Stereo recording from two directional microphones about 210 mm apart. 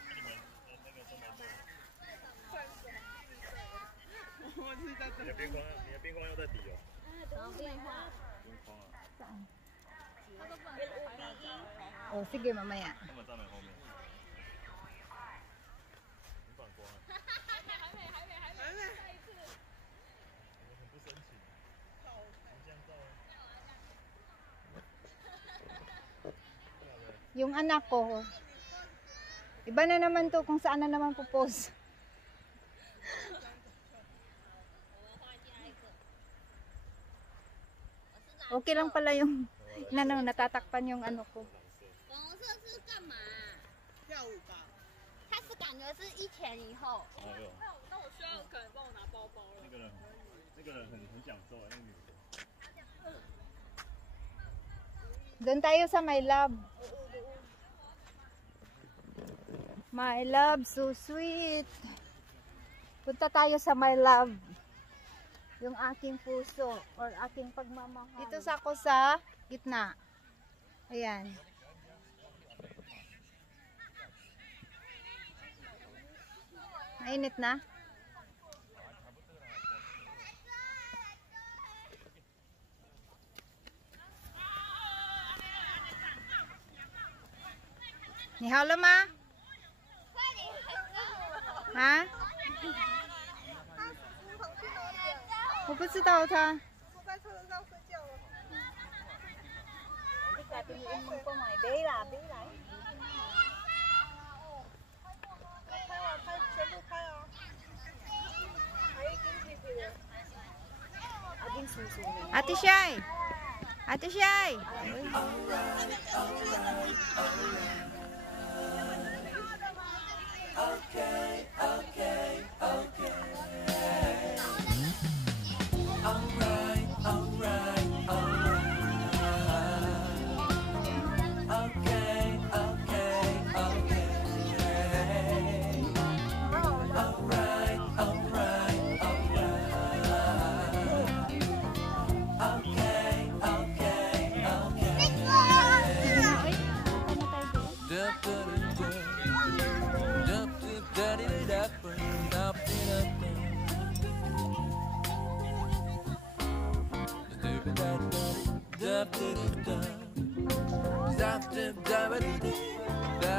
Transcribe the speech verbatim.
你们那个都没做。我知道。你的边框，你的边框要在底哦。然后变化。边框啊。哦，sige mamaya。他们站在后面。很反光。还没，还没，还没，还没，再一次。我们很不深情。好，这样照啊。 Yung anak ko, iba na naman to kung saan na naman po-post. Okay lang pala yung nanong natatakpan yung ano ko. 粉红色是干嘛？跳舞吧。它是感觉是一前一后。哦哟。那我需要可能帮我拿包包了。那个人，那个人很很享受啊，那个女的。 Doon tayo sa My Love. My Love, so sweet. Punta tayo sa My Love. Yung aking puso or aking pagmamahal. Dito sa ako sa gitna. Ayan. Mainit na? Ni hao了吗？啊？我不知道他。坐在车上睡觉了。Piliin mo po mga Bella, Bella。拍啊拍，全部拍啊！还有金皮皮的。Ading susunod. Ate Shay! Ate Shay! Okay, okay, okay. Alright, alright, alright. Okay, okay, okay. Alright, alright, alright. Okay, okay, okay. Da da da da da da da da da da da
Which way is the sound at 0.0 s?
35° left (ahead or behind).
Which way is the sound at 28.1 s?
50° right (ahead or behind).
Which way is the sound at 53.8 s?
10° right (ahead or behind).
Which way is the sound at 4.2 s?
55° left (ahead or behind).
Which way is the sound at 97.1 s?
10° right (ahead or behind).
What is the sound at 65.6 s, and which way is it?
Speech, 15° left (ahead or behind).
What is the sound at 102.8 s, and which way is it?
Children playing, 50° right (ahead or behind).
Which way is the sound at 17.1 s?
45° right (ahead or behind).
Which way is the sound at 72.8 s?
45° right (ahead or behind).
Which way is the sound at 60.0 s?
10° left (ahead or behind).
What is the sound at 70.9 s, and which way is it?
Speech, centre (ahead or behind).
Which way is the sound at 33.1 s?
50° right (ahead or behind).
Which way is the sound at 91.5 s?
Centre (ahead or behind).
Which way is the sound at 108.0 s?
45° right (ahead or behind).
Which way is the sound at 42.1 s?
40° right (ahead or behind).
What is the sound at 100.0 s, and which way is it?
Children playing, 50° right (ahead or behind).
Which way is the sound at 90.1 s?
25° right (ahead or behind).